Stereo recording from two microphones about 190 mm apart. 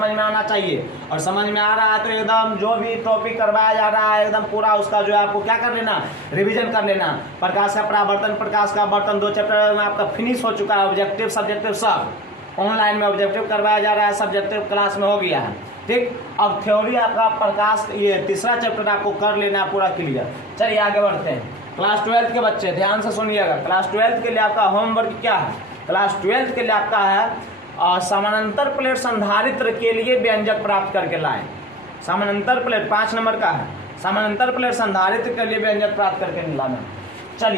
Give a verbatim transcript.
समझ में आना चाहिए। और समझ में आ रहा है तो एकदम जो भी टॉपिक करवाया जा रहा है एकदम पूरा उसका जो है आपको क्या कर लेना, रिवीजन कर लेना। प्रकाश का परावर्तन, प्रकाश का बर्तन दो चैप्टर में आपका फिनिश हो चुका है। ऑब्जेक्टिव सब्जेक्टिव सब ऑनलाइन में ऑब्जेक्टिव करवाया जा रहा है, सब्जेक्टिव क्लास में हो गया है, ठीक। अब थ्योरी आपका प्रकाश ये तीसरा चैप्टर आपको कर लेना पूरा क्लियर। चलिए आगे बढ़ते हैं। क्लास ट्वेल्थ के बच्चे ध्यान से सुनिएगा। क्लास ट्वेल्थ के लिए आपका होमवर्क क्या है? क्लास ट्वेल्थ के लिए आपका है समानांतर प्लेट संधारित्र के लिए व्यंजक प्राप्त करके लाएं। समानांतर प्लेट पाँच नंबर का है, समानांतर प्लेट संधारित्र के लिए व्यंजक प्राप्त करके लाना। चलिए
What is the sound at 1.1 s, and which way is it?
Speech, 20° left (ahead or behind).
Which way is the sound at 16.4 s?
15° left (ahead or behind).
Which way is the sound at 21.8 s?
25° left (ahead or behind).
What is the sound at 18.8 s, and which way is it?
A man's voice, 20° left (ahead or behind).